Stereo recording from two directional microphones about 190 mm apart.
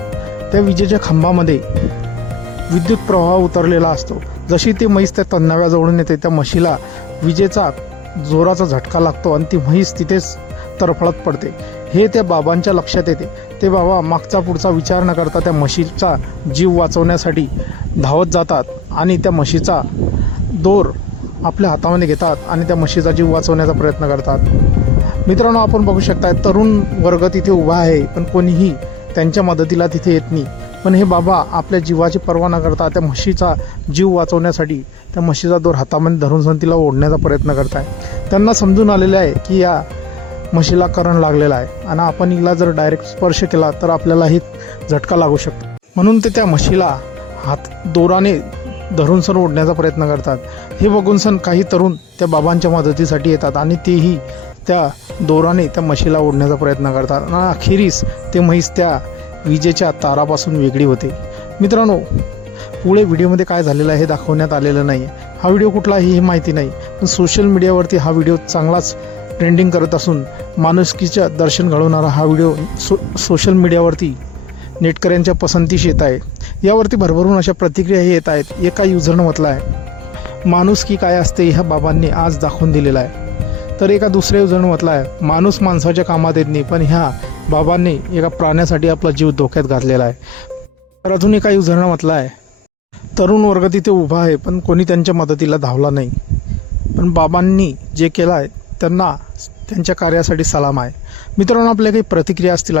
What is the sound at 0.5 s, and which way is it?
Speech, 40° left (ahead or behind).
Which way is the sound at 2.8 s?
30° left (ahead or behind).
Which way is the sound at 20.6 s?
30° left (ahead or behind).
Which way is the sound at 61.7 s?
30° left (ahead or behind).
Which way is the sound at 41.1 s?
30° left (ahead or behind).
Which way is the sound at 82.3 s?
40° left (ahead or behind).